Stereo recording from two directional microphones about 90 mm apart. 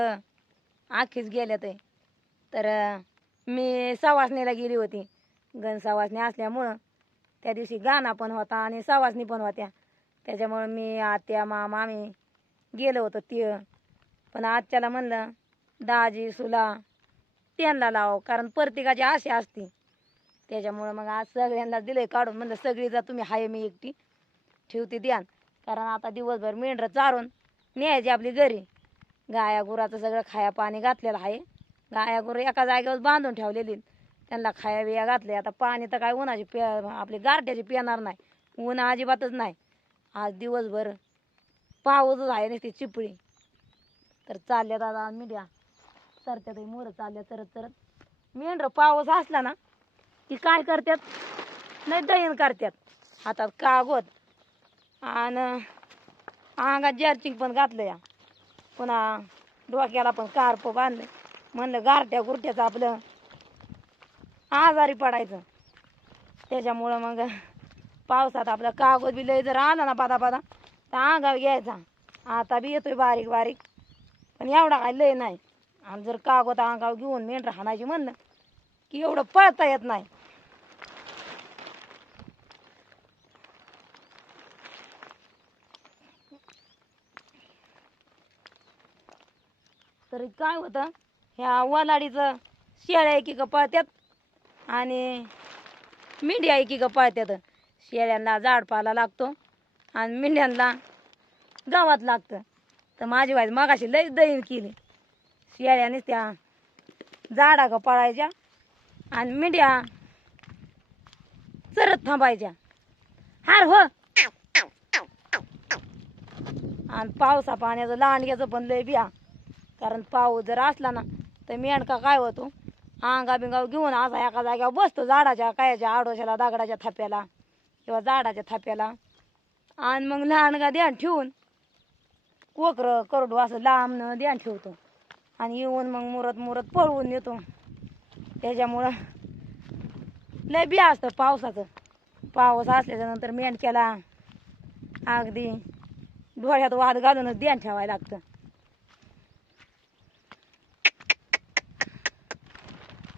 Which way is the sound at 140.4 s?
10° right (ahead or behind).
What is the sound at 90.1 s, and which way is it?
A woman's voice, 15° right (ahead or behind).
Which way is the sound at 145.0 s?
25° right (ahead or behind).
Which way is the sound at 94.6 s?
20° right (ahead or behind).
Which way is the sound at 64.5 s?
20° right (ahead or behind).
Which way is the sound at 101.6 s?
25° right (ahead or behind).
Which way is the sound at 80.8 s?
10° right (ahead or behind).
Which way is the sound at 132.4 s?
20° right (ahead or behind).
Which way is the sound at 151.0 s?
25° right (ahead or behind).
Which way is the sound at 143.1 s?
30° right (ahead or behind).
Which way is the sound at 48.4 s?
5° right (ahead or behind).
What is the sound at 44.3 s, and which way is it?
Speech, centre (ahead or behind).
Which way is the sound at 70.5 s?
10° right (ahead or behind).